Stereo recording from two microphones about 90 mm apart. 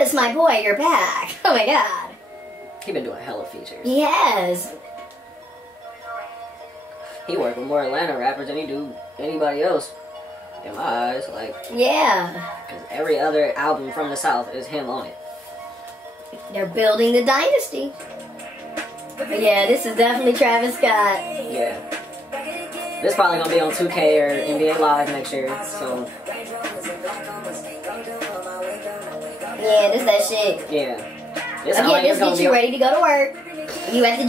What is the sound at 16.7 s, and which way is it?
A woman's voice, 15° right (ahead or behind).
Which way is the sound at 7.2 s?
5° left (ahead or behind).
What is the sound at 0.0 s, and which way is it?
A woman's voice, 15° right (ahead or behind).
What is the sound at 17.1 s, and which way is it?
A woman's voice, 10° right (ahead or behind).